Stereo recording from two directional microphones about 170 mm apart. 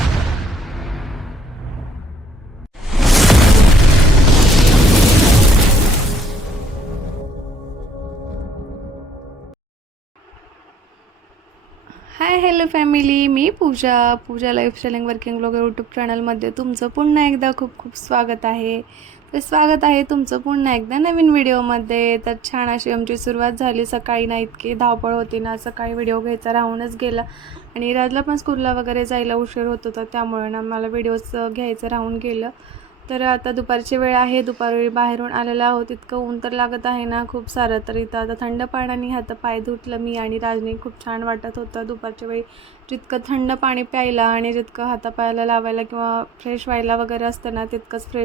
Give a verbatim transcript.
Hi hello family, मी पूजा पूजा lifestyle working blogger YouTube चॅनलमध्ये तुमचं पुन्हा एकदा खूप खूप स्वागत आहे. तर स्वागत आहे तुमचं पुन्हा एकदा नवीन व्हिडिओमध्ये. तर छान अशी आमची सुरुवात झाली. सकाळी ना इतकी धावपळ होती ना, सकाळी व्हिडिओ घ्यायचा राहूनच गेला आणि राजला पण स्कूलला वगैरे जायला उशीर होत होता, त्यामुळे ना मला व्हिडिओज घ्यायचं राहून गेलं. तर आता दुपारची वेळ आहे, दुपारी बाहेरून आलेला आहोत. इतकं ऊन तर लागत आहे ना खूप सारं. तर इथं आता थंड पाण्याने हात पाय धुतलं मी आणि राजने. खूप छान वाटत होतं दुपारच्या वेळी जितकं थंड पाणी प्यायला आणि जितकं हातापायाला लावायला किंवा फ्रेश व्हायला वगैरे असतं ना तितकंच फ्रेश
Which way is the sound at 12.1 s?
55° right (ahead or behind).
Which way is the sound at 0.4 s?
Centre (ahead or behind).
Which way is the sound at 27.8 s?
45° right (ahead or behind).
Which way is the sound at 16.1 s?
50° right (ahead or behind).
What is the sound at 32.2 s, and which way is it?
Speech, 40° right (ahead or behind).